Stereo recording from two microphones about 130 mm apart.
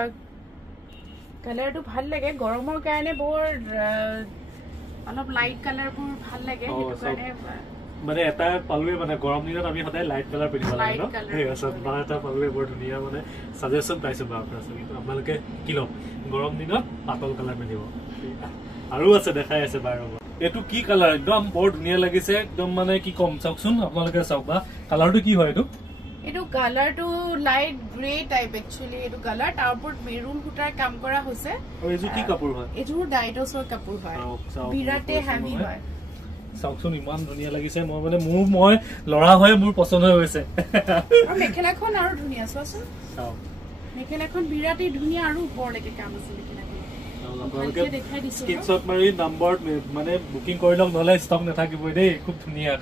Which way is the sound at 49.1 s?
5° right (ahead or behind).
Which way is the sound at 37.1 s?
50° left (ahead or behind).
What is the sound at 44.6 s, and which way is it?
Speech, 10° right (ahead or behind).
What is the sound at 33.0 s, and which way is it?
A woman's voice, 25° right (ahead or behind).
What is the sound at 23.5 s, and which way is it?
A man's voice, 5° left (ahead or behind).